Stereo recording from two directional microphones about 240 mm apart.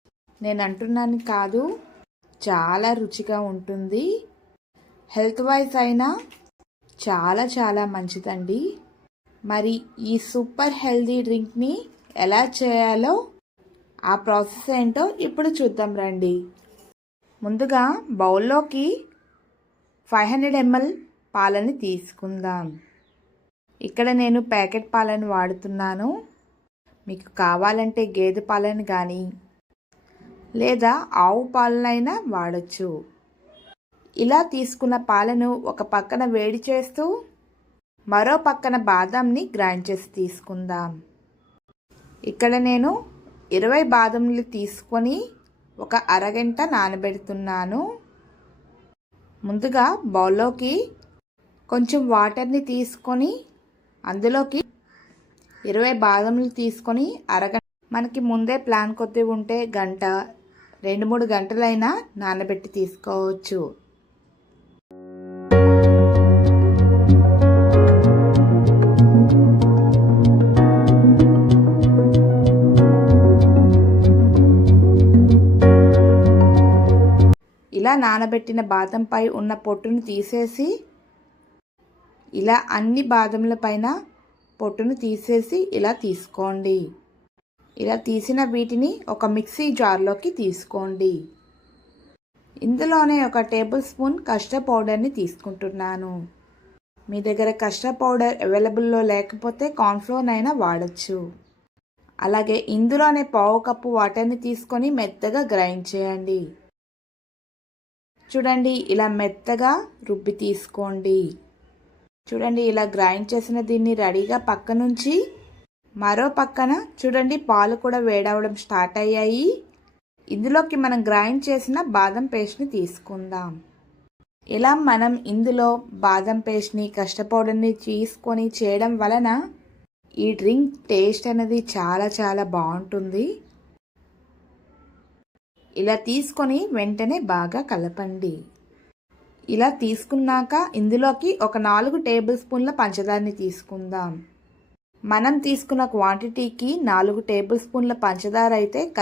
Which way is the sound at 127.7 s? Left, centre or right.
Centre.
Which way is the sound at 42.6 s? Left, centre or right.
Centre.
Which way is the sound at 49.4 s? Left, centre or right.
Centre.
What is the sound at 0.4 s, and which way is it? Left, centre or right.
A woman's voice, centre.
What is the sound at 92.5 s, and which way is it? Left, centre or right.
A woman's voice, centre.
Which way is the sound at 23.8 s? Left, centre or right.
Centre.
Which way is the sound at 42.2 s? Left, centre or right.
Centre.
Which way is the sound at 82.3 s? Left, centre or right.
Centre.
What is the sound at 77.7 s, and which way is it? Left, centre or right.
A woman's voice, centre.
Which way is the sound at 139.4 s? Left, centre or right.
Centre.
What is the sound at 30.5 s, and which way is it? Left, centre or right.
Speech, centre.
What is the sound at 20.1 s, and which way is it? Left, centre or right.
Speech, centre.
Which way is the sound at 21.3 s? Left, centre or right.
Centre.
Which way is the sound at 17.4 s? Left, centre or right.
Centre.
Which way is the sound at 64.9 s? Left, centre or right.
Centre.